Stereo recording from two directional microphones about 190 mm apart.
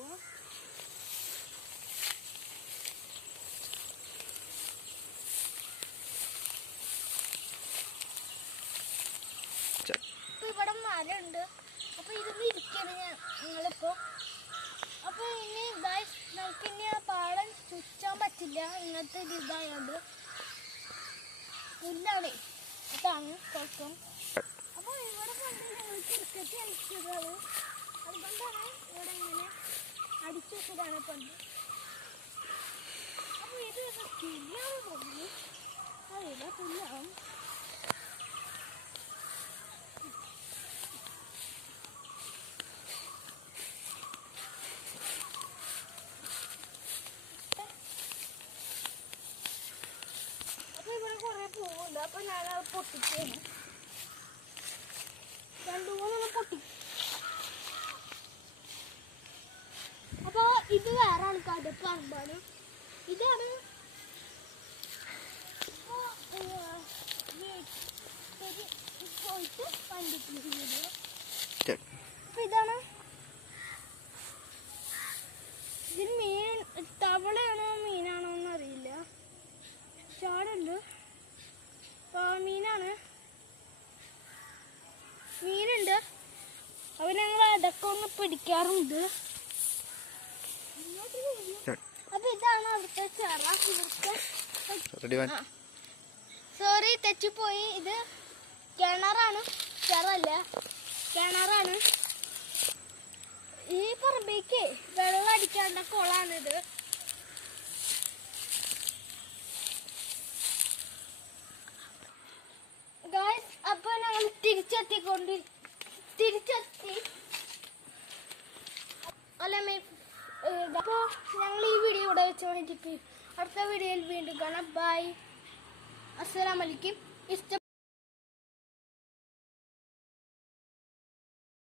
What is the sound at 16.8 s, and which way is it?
Speech, 15° right (ahead or behind).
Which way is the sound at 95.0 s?
Centre (ahead or behind).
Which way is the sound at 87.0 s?
40° right (ahead or behind).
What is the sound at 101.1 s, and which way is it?
Speech, 50° right (ahead or behind).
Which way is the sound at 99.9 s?
25° right (ahead or behind).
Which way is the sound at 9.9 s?
5° left (ahead or behind).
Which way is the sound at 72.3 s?
15° right (ahead or behind).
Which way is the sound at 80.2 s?
55° right (ahead or behind).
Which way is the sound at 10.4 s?
15° right (ahead or behind).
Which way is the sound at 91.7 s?
10° left (ahead or behind).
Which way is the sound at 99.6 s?
Centre (ahead or behind).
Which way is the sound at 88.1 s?
5° right (ahead or behind).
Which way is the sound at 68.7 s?
10° left (ahead or behind).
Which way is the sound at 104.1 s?
20° right (ahead or behind).